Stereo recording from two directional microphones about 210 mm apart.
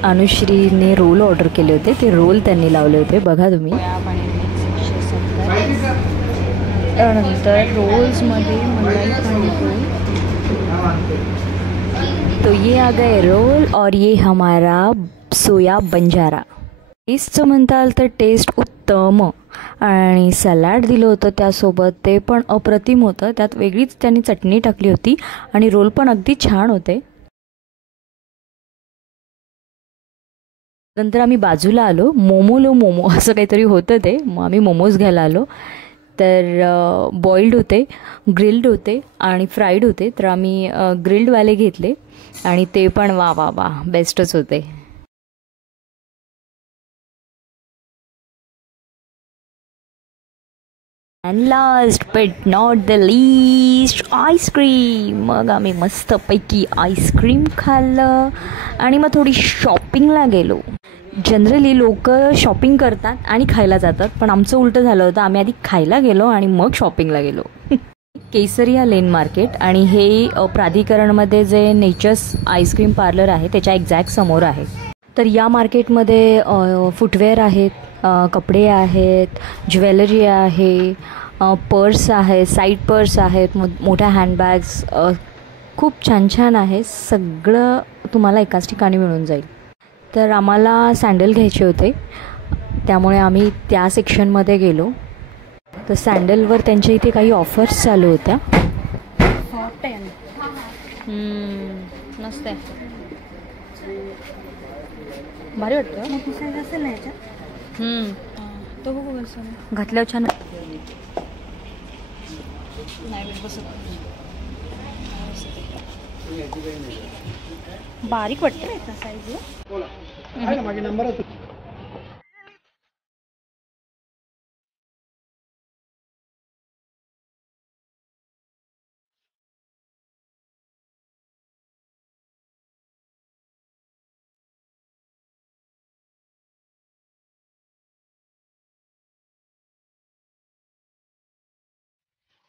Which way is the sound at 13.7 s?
50° right (ahead or behind).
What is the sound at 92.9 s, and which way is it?
A woman's voice, 50° right (ahead or behind).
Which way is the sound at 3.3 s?
50° right (ahead or behind).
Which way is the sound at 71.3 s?
55° right (ahead or behind).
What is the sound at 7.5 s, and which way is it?
A woman's voice, 5° left (ahead or behind).